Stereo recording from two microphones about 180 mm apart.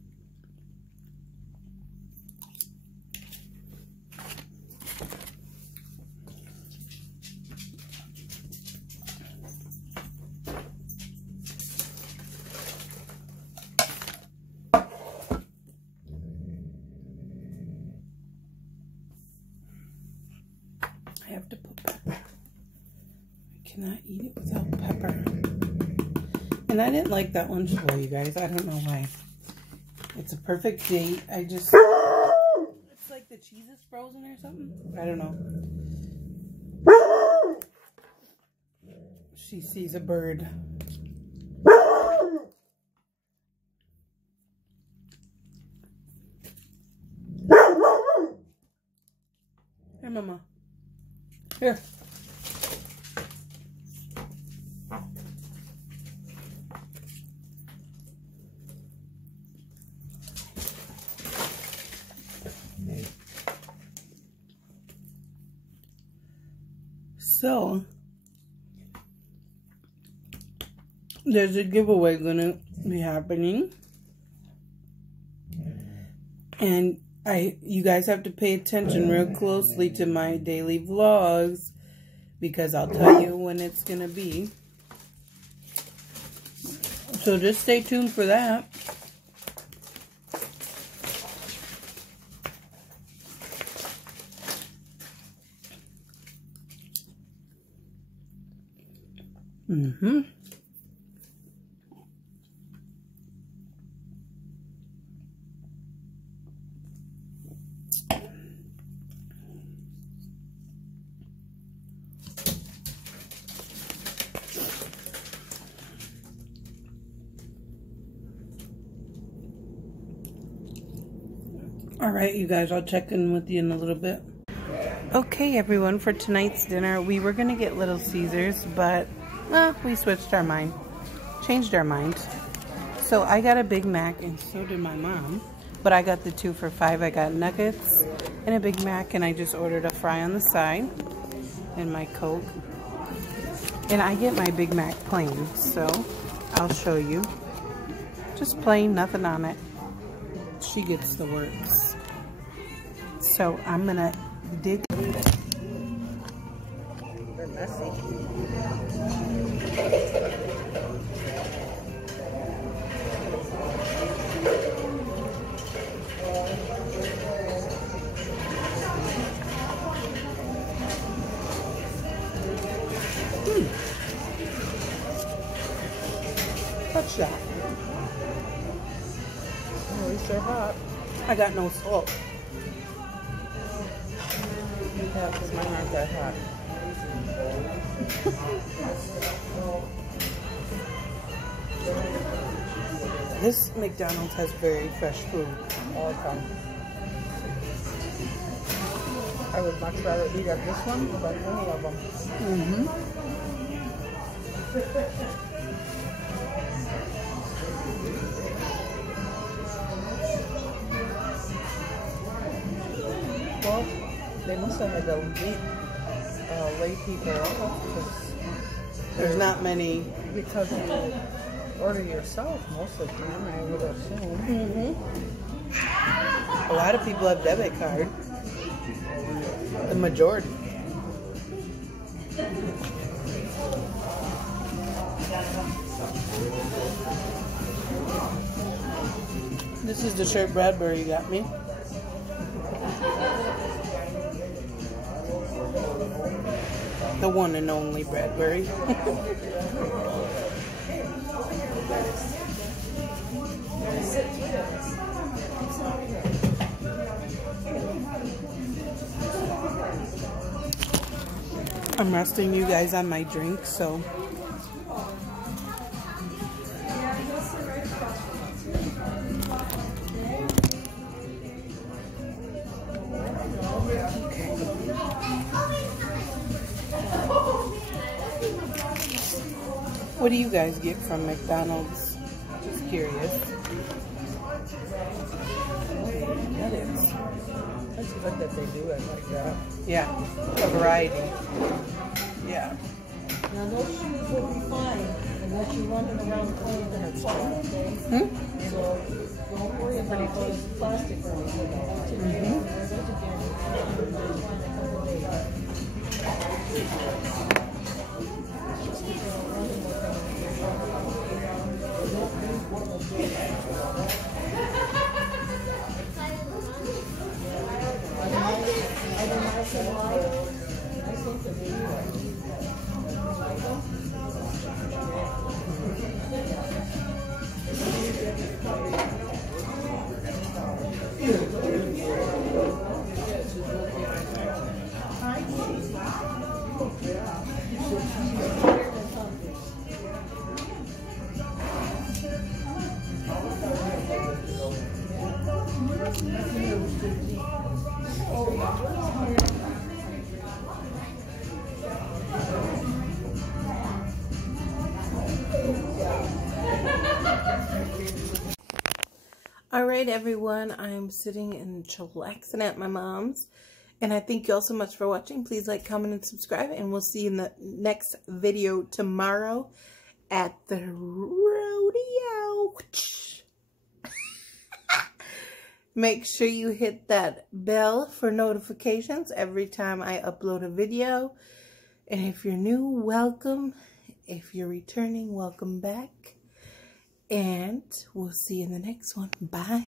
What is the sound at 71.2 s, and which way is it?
Speech, 10° left (ahead or behind).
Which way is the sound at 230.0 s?
20° left (ahead or behind).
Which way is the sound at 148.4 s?
Centre (ahead or behind).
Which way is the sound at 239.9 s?
25° left (ahead or behind).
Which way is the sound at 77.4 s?
Centre (ahead or behind).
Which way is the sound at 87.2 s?
10° left (ahead or behind).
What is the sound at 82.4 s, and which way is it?
Speech, 10° left (ahead or behind).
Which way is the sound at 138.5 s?
5° right (ahead or behind).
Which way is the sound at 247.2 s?
20° left (ahead or behind).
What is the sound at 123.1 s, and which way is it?
Speech, 10° left (ahead or behind).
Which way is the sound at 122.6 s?
45° right (ahead or behind).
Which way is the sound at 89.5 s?
40° right (ahead or behind).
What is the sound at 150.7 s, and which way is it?
A woman's voice, 25° right (ahead or behind).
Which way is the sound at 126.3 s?
5° right (ahead or behind).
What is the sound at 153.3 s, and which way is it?
Speech, 10° right (ahead or behind).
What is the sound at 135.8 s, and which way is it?
A woman's voice, 5° right (ahead or behind).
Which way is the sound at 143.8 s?
5° right (ahead or behind).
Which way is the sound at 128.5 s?
15° right (ahead or behind).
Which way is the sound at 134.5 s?
35° right (ahead or behind).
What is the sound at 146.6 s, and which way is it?
Speech, 15° right (ahead or behind).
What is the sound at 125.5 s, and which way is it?
A child's voice, 20° right (ahead or behind).